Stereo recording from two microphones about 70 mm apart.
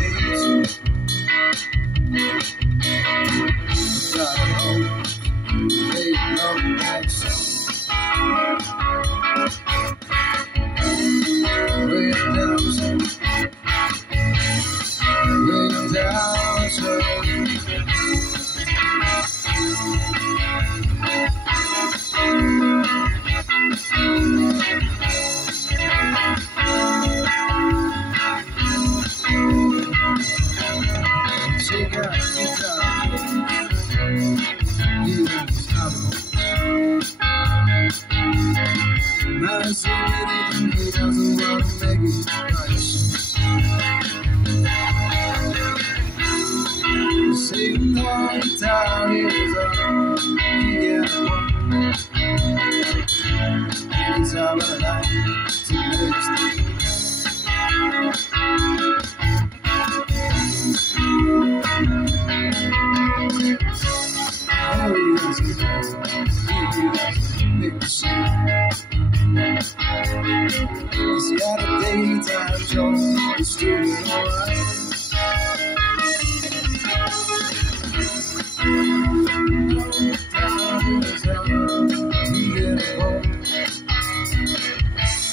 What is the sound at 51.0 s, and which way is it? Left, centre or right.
Music, left.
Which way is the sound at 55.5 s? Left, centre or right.
Left.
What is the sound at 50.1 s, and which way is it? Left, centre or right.
Music, left.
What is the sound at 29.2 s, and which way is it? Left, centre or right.
Music, left.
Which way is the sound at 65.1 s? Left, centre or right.
Left.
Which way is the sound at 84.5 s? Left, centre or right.
Left.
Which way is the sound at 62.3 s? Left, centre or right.
Left.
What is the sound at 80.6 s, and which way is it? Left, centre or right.
Music, left.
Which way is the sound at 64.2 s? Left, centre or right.
Left.